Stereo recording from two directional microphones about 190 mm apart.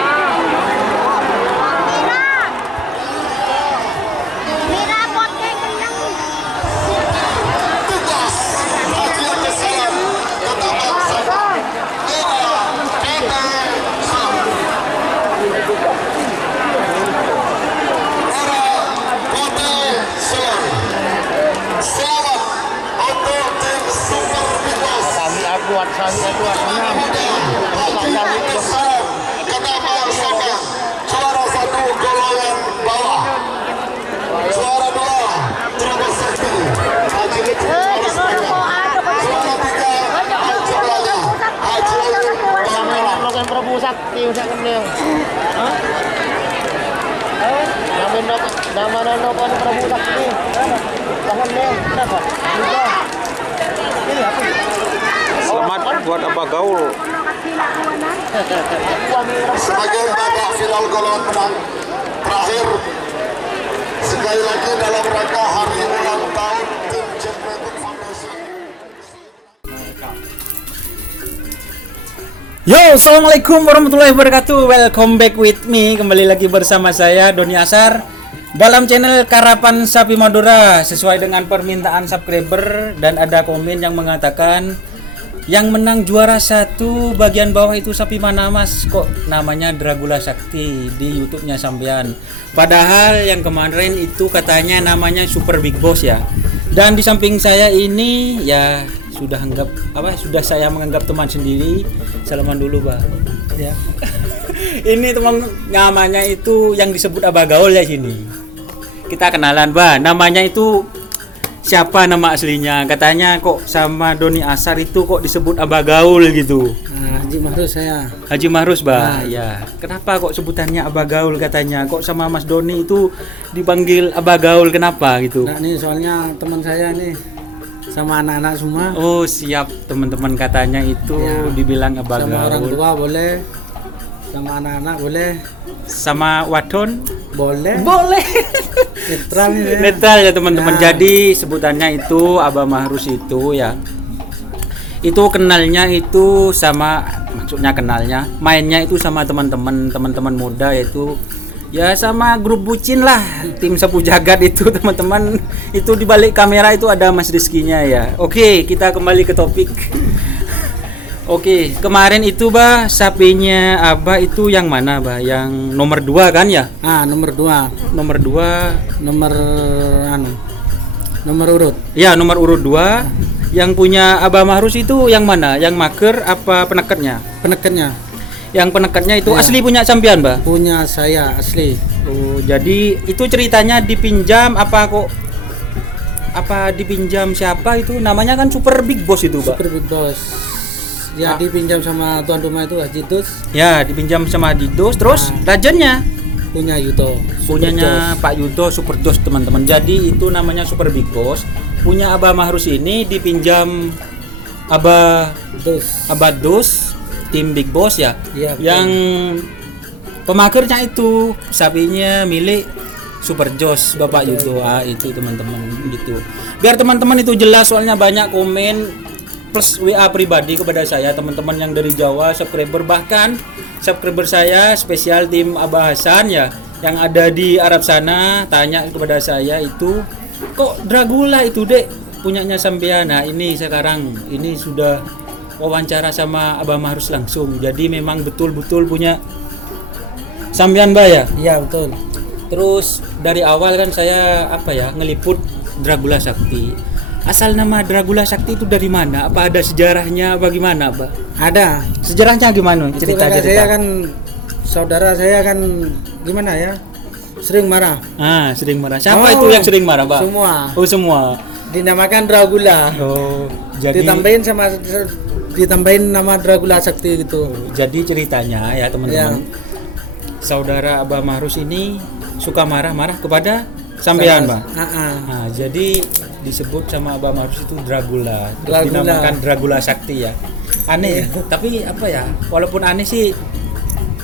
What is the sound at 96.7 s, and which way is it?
Speech, 25° right (ahead or behind).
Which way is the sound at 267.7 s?
30° right (ahead or behind).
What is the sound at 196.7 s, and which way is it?
Speech, 60° right (ahead or behind).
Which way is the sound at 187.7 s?
15° right (ahead or behind).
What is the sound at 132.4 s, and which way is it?
Speech, 60° right (ahead or behind).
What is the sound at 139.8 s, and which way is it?
A man's voice, 5° right (ahead or behind).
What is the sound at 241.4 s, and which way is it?
Speech, 50° right (ahead or behind).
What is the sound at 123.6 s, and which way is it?
A man's voice, 10° right (ahead or behind).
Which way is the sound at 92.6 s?
50° right (ahead or behind).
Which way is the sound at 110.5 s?
15° left (ahead or behind).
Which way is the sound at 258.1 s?
35° right (ahead or behind).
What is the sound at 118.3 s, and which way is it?
A man's voice, centre (ahead or behind).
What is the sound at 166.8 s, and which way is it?
Speech, 60° right (ahead or behind).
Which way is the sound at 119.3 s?
5° left (ahead or behind).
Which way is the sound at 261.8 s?
55° right (ahead or behind).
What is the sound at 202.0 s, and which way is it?
A man's voice, 30° right (ahead or behind).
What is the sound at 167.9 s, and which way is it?
Speech, 10° right (ahead or behind).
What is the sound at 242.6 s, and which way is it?
Speech, 30° right (ahead or behind).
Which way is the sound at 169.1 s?
60° right (ahead or behind).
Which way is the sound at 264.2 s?
55° right (ahead or behind).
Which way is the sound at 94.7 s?
45° right (ahead or behind).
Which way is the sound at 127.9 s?
60° right (ahead or behind).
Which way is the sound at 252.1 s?
25° right (ahead or behind).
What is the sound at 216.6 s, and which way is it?
Speech, 40° right (ahead or behind).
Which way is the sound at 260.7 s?
35° right (ahead or behind).